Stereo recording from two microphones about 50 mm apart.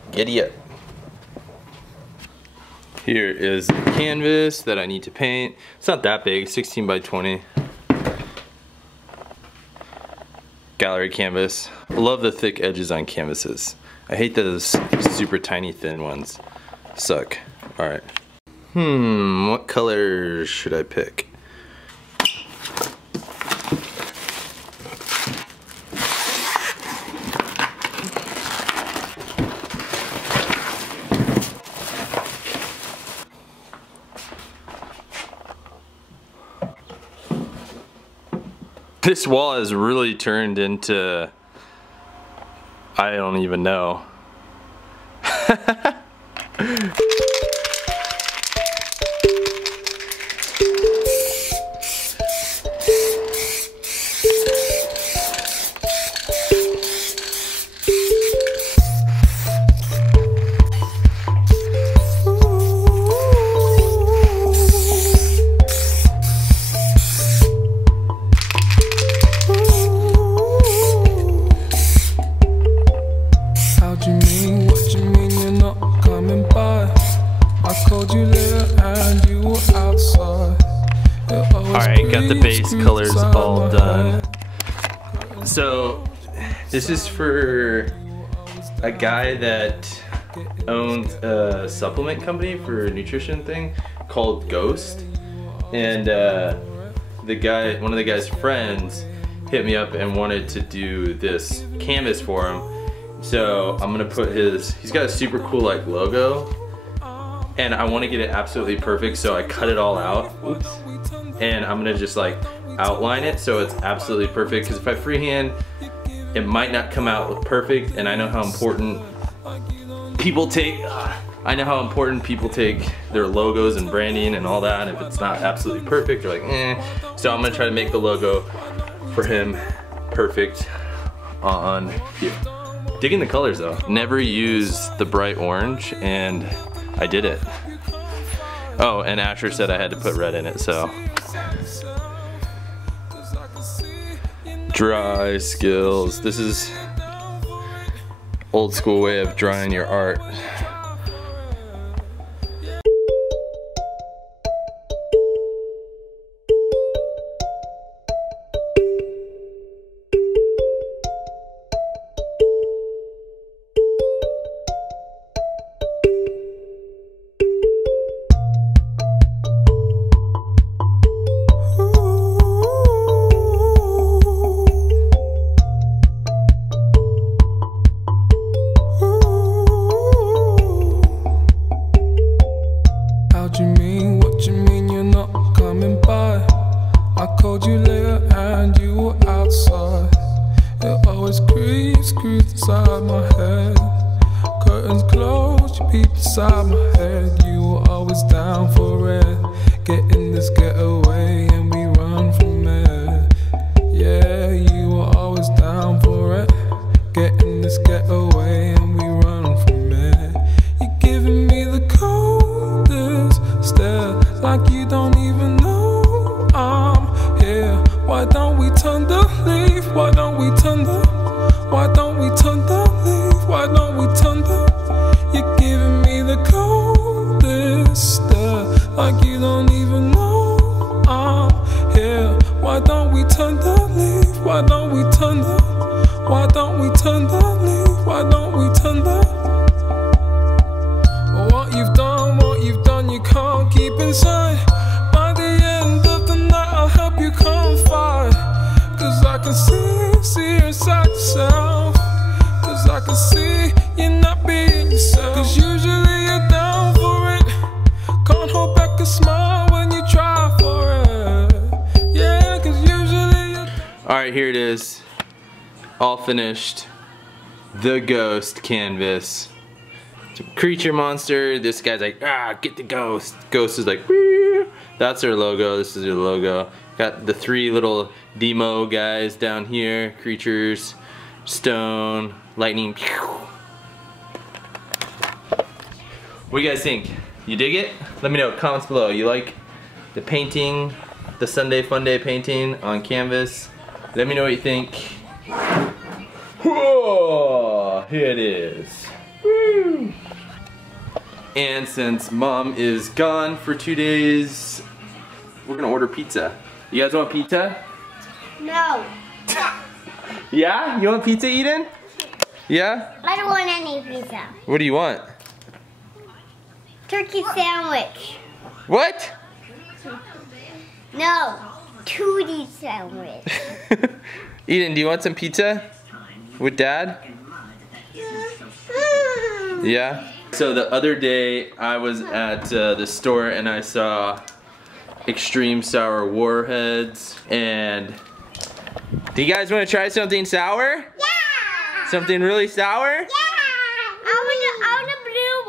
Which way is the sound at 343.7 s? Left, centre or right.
Centre.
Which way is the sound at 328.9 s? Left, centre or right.
Centre.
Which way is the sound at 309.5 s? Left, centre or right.
Right.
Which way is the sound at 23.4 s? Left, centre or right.
Centre.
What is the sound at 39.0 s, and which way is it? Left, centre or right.
Speech, centre.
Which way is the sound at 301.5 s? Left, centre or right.
Centre.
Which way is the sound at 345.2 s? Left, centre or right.
Left.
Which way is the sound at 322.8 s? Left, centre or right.
Centre.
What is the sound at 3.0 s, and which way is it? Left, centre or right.
Speech, centre.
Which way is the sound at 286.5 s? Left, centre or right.
Centre.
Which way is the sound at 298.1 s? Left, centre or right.
Left.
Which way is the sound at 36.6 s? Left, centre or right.
Centre.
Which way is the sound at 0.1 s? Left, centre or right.
Centre.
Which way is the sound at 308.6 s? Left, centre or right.
Centre.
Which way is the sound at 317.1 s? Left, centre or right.
Centre.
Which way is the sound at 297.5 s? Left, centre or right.
Centre.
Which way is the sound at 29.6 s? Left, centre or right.
Centre.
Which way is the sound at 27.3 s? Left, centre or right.
Right.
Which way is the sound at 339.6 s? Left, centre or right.
Centre.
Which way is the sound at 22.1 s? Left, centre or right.
Left.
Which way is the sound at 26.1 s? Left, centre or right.
Centre.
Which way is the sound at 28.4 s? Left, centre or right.
Centre.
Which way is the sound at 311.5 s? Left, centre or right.
Right.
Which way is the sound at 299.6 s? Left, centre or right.
Left.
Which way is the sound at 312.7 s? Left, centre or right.
Centre.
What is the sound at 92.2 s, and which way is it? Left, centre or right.
A man's voice, centre.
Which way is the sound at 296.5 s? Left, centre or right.
Centre.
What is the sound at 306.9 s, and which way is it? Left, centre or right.
Speech, right.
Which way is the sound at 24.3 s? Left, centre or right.
Centre.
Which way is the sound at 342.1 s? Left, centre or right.
Centre.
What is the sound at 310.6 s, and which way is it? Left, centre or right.
Speech, right.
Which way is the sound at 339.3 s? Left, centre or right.
Right.